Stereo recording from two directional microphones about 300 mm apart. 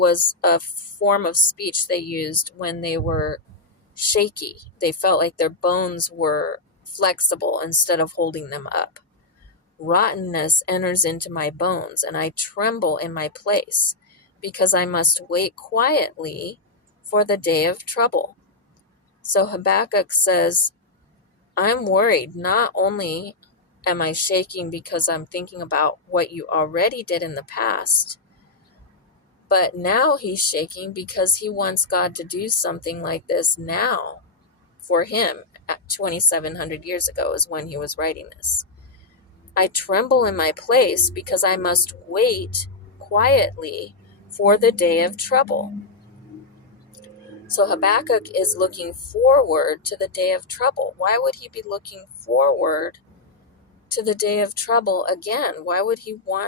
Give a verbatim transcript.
was a form of speech they used when they were shaky. They felt like their bones were flexible instead of holding them up. Rottenness enters into my bones, and I tremble in my place, because I must wait quietly for the day of trouble. So Habakkuk says, I'm worried. Not only am I shaking because I'm thinking about what you already did in the past, but now he's shaking because he wants God to do something like this now for him. At twenty-seven hundred years ago is when he was writing this. I tremble in my place because I must wait quietly for the day of trouble. So Habakkuk is looking forward to the day of trouble. Why would he be looking forward to the day of trouble again? Why would he want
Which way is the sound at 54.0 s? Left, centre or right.
Left.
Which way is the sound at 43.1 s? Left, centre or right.
Left.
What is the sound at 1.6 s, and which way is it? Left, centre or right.
Speech, left.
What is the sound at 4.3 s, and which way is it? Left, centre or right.
Speech, left.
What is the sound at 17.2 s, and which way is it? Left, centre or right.
Speech, left.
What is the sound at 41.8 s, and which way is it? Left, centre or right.
A woman's voice, left.